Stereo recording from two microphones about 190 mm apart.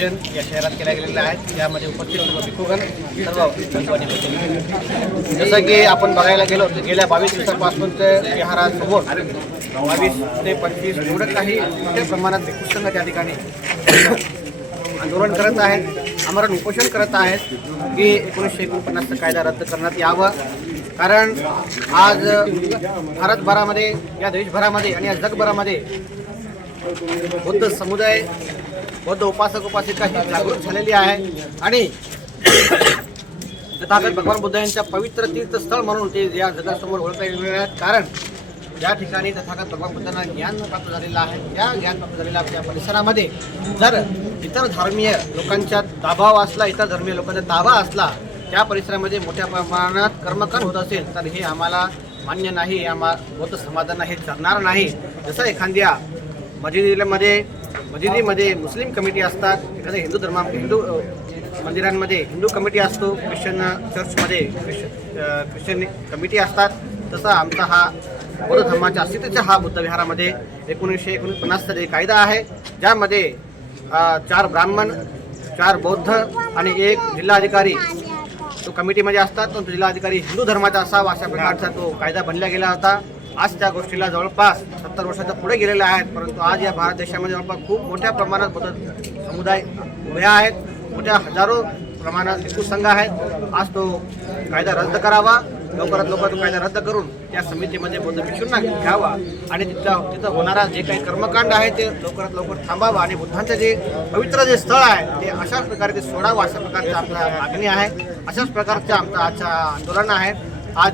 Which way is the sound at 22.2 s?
20° left (ahead or behind).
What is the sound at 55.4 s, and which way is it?
Speech, 10° left (ahead or behind).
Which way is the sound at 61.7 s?
10° left (ahead or behind).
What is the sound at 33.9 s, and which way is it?
Speech, 5° left (ahead or behind).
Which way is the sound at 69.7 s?
15° left (ahead or behind).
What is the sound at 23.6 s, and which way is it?
A man's voice, 25° left (ahead or behind).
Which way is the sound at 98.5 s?
5° left (ahead or behind).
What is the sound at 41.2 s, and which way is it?
Speech, 35° left (ahead or behind).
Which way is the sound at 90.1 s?
5° left (ahead or behind).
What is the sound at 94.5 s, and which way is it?
Speech, 10° left (ahead or behind).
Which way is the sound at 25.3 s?
25° left (ahead or behind).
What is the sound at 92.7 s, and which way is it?
Speech, 5° left (ahead or behind).